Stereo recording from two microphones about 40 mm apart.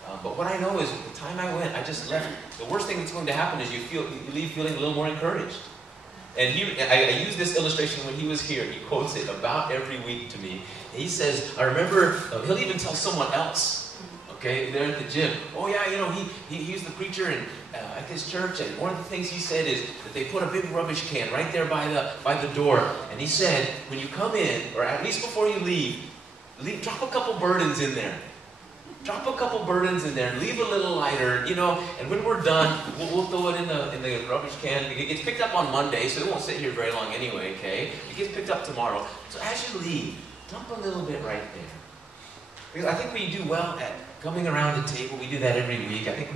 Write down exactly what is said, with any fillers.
Uh, but what I know is, the time I went, I just left. The worst thing that's going to happen is you feel you leave feeling a little more encouraged. And he, I, I used this illustration when he was here. He quotes it about every week to me. He says, I remember, uh, he'll even tell someone else, okay, there at the gym, oh yeah, you know, he, he, he was the preacher and, uh, at this church, and one of the things he said is that they put a big rubbish can right there by the, by the door. And he said, when you come in, or at least before you leave, leave drop a couple burdens in there. Drop a couple burdens in there, leave a little lighter, you know, and when we're done, we'll, we'll throw it in the, in the rubbish can. It gets picked up on Monday, so it won't sit here very long anyway, okay? It gets picked up tomorrow. So as you leave, dump a little bit right there. Because I think we do well at coming around the table. We do that every week. I think we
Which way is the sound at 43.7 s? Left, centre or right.
Centre.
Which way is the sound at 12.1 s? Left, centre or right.
Centre.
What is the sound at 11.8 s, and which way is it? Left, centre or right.
A man's voice, left.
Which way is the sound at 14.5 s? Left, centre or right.
Centre.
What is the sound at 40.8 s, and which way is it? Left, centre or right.
A man's voice, centre.